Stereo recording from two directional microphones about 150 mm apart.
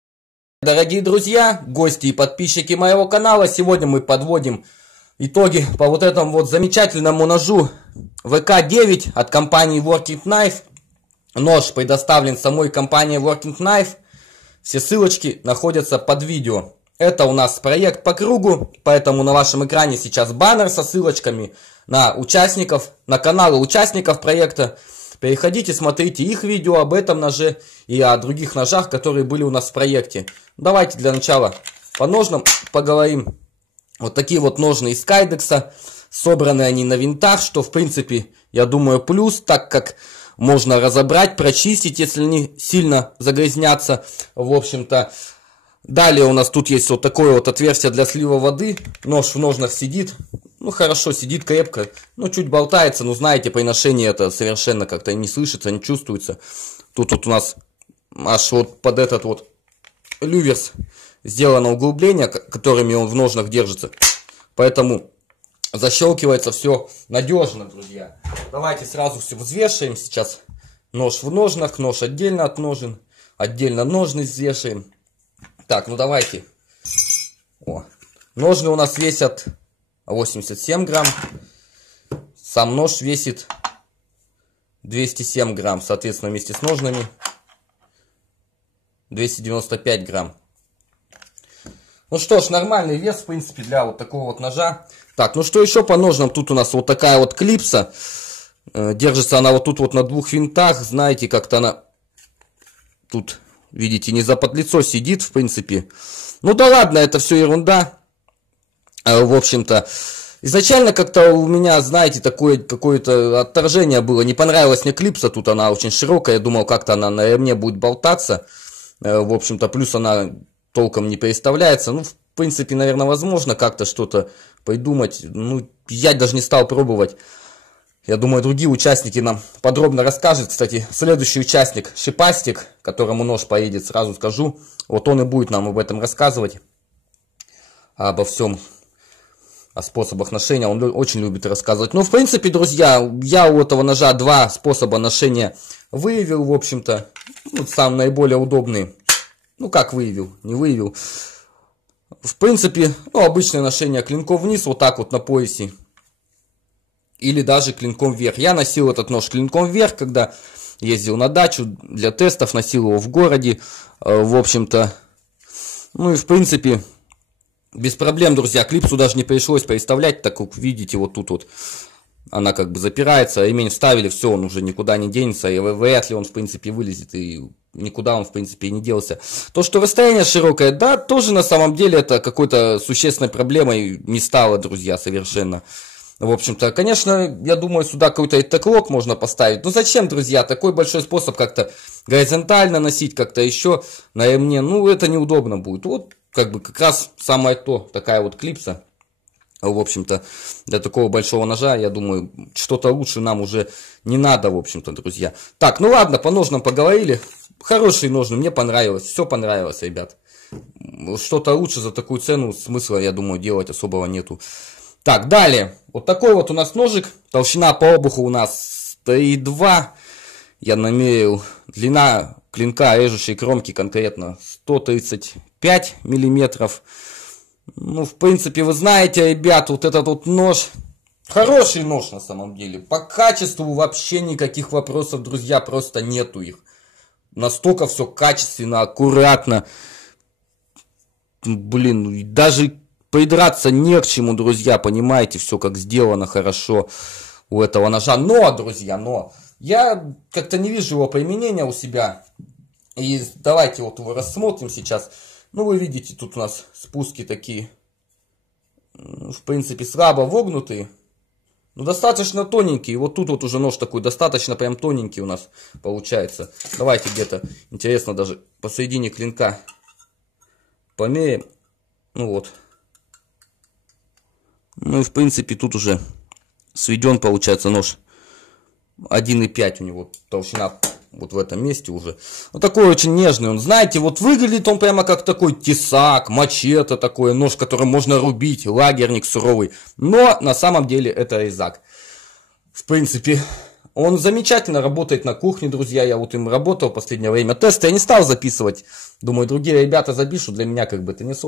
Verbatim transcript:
Дорогие друзья, гости и подписчики моего канала, сегодня мы подводим итоги по вот этому вот замечательному ножу вэ ка девять от компании Working Knife. Нож предоставлен самой компанией Working Knife. Все ссылочки находятся под видео. Это у нас проект по кругу, поэтому на вашем экране сейчас баннер со ссылочками на участников, на каналы участников проекта. Переходите, смотрите их видео об этом ноже и о других ножах, которые были у нас в проекте. Давайте для начала по ножнам поговорим. Вот такие вот ножны из Кайдекса. Собраны они на винтах, что в принципе, я думаю, плюс, так как можно разобрать, прочистить, если не сильно загрязнятся. В общем-то, далее у нас тут есть вот такое вот отверстие для слива воды. Нож в ножнах сидит. Ну, хорошо, сидит крепко, ну, чуть болтается, но, знаете, при ношении это совершенно как-то не слышится, не чувствуется. Тут вот у нас аж вот под этот вот люверс сделано углубление, которыми он в ножнах держится. Поэтому защелкивается все надежно, друзья. Давайте сразу все взвешиваем сейчас. Нож в ножнах, нож отдельно от ножен, отдельно ножны взвешиваем. Так, ну давайте. О, ножны у нас весят восемьдесят семь грамм, сам нож весит двести семь грамм, соответственно, вместе с ножнами двести девяносто пять грамм. Ну что ж, нормальный вес, в принципе, для вот такого вот ножа. Так, ну что еще по ножнам? Тут у нас вот такая вот клипса, держится она вот тут вот на двух винтах, знаете, как-то она тут, видите, не за подлицо сидит, в принципе. Ну да ладно, это все ерунда. В общем-то, изначально как-то у меня, знаете, такое какое-то отторжение было. Не понравилась мне клипса, тут она очень широкая. Я думал, как-то она на ремне будет болтаться. В общем-то, плюс она толком не переставляется. Ну, в принципе, наверное, возможно как-то что-то придумать. Ну, я даже не стал пробовать. Я думаю, другие участники нам подробно расскажут. Кстати, следующий участник, Шипастик, которому нож поедет, сразу скажу. Вот он и будет нам об этом рассказывать. Обо всем. О способах ношения, он очень любит рассказывать. Ну, в принципе, друзья, я у этого ножа два способа ношения выявил, в общем-то. Ну, сам наиболее удобный. Ну, как выявил, не выявил. В принципе, ну, обычное ношение клинков вниз, вот так вот на поясе. Или даже клинком вверх. Я носил этот нож клинком вверх, когда ездил на дачу для тестов, носил его в городе, в общем-то. Ну и в принципе, без проблем, друзья. Клипсу даже не пришлось переставлять, так как видите, вот тут вот она как бы запирается, ремень вставили, все, он уже никуда не денется, и вряд ли он в принципе вылезет, и никуда он в принципе и не делся. То, что расстояние широкое, да, тоже на самом деле это какой-то существенной проблемой не стало, друзья, совершенно. В общем-то, конечно, я думаю, сюда какой-то эйтеклок можно поставить. Ну зачем, друзья, такой большой способ как-то горизонтально носить, как-то еще на ремне, ну это неудобно будет. Вот как бы как раз самое то, такая вот клипса. В общем-то, для такого большого ножа, я думаю, что-то лучше нам уже не надо, в общем-то, друзья. Так, ну ладно, по ножнам поговорили. Хорошие ножны, мне понравилось, все понравилось, ребят. Что-то лучше за такую цену, смысла, я думаю, делать особого нету. Так, далее. Вот такой вот у нас ножик. Толщина по обуху у нас три и два. Я намерил. Длина клинка режущей кромки конкретно сто тридцать пять миллиметров. Ну, в принципе, вы знаете, ребят, вот этот вот нож. Хороший нож на самом деле. По качеству вообще никаких вопросов, друзья, просто нету их. Настолько все качественно, аккуратно. Блин, даже придраться не к чему, друзья, понимаете, все как сделано хорошо у этого ножа. Но, друзья, но я как-то не вижу его применения у себя. И давайте вот его рассмотрим сейчас. Ну, вы видите, тут у нас спуски такие, в принципе, слабо вогнутые. Но достаточно тоненькие. Вот тут вот уже нож такой достаточно прям тоненький у нас получается. Давайте где-то, интересно, даже посередине клинка померяем. Ну вот. Ну и в принципе тут уже сведен получается нож один и пять у него толщина вот в этом месте уже. Вот такой очень нежный он. Знаете, вот выглядит он прямо как такой тесак, мачете такой, нож, которым можно рубить, лагерник суровый. Но на самом деле это резак. В принципе, он замечательно работает на кухне, друзья. Я вот им работал в последнее время. Тесты я не стал записывать. Думаю, другие ребята запишут. Для меня как бы это не сложно.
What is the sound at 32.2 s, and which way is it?
Speech, 25° left (ahead or behind).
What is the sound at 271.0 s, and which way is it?
Speech, 45° left (ahead or behind).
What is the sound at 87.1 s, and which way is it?
Typewriter, 10° right (ahead or behind).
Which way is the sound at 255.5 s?
25° left (ahead or behind).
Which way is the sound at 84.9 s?
25° left (ahead or behind).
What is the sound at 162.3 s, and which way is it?
Speech, 40° left (ahead or behind).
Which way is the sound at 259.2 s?
25° left (ahead or behind).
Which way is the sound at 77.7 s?
25° left (ahead or behind).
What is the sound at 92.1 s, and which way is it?
Speech, 30° left (ahead or behind).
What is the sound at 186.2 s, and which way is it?
A man's voice, 35° left (ahead or behind).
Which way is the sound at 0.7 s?
35° left (ahead or behind).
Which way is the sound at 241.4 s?
40° left (ahead or behind).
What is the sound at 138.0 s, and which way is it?
Speech, 25° left (ahead or behind).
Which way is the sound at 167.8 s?
45° left (ahead or behind).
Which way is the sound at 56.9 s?
40° left (ahead or behind).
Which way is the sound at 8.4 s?
25° left (ahead or behind).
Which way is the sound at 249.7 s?
35° left (ahead or behind).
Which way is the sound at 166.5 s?
40° left (ahead or behind).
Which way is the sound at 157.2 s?
35° left (ahead or behind).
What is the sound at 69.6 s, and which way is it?
Speech, 35° left (ahead or behind).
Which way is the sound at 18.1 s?
25° left (ahead or behind).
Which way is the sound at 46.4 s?
40° left (ahead or behind).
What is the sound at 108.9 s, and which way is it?
Speech, 35° left (ahead or behind).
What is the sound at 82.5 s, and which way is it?
Speech, 25° left (ahead or behind).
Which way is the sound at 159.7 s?
35° left (ahead or behind).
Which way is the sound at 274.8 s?
50° left (ahead or behind).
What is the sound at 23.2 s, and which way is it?
Speech, 30° left (ahead or behind).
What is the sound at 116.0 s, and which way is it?
Speech, 25° left (ahead or behind).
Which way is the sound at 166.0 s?
30° left (ahead or behind).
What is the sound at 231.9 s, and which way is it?
A man's voice, 35° left (ahead or behind).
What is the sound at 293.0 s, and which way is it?
Speech, 30° left (ahead or behind).